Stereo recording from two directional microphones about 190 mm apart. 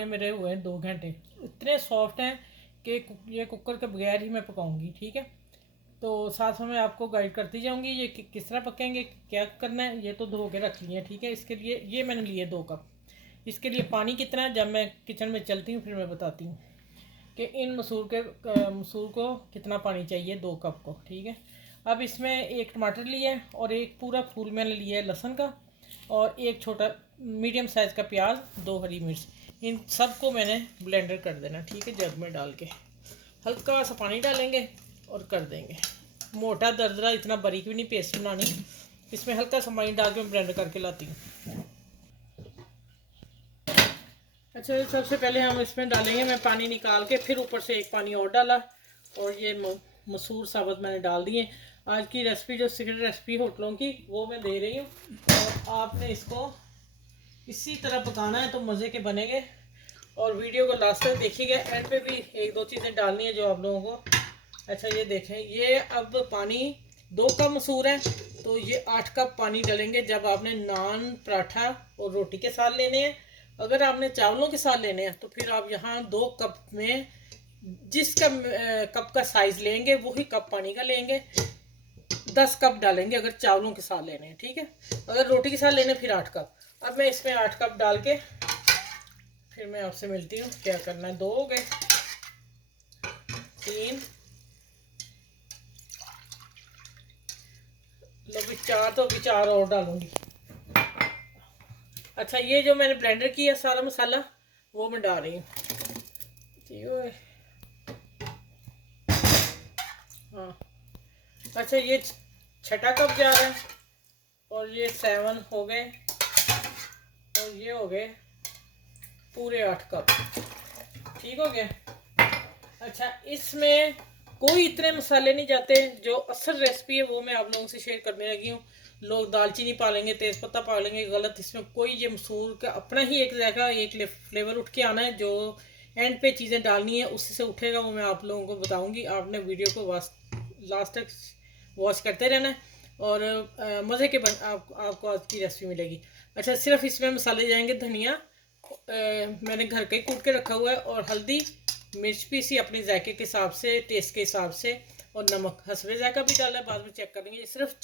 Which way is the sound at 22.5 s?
35° right (ahead or behind).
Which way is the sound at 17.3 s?
30° right (ahead or behind).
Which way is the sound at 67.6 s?
55° left (ahead or behind).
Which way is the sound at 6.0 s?
30° right (ahead or behind).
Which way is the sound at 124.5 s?
65° left (ahead or behind).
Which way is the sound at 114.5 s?
70° left (ahead or behind).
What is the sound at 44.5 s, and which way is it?
Speech, 70° left (ahead or behind).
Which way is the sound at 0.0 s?
30° right (ahead or behind).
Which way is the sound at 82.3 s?
50° left (ahead or behind).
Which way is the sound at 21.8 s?
35° right (ahead or behind).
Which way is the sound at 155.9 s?
45° left (ahead or behind).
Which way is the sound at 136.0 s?
55° left (ahead or behind).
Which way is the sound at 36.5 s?
35° right (ahead or behind).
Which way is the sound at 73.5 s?
55° left (ahead or behind).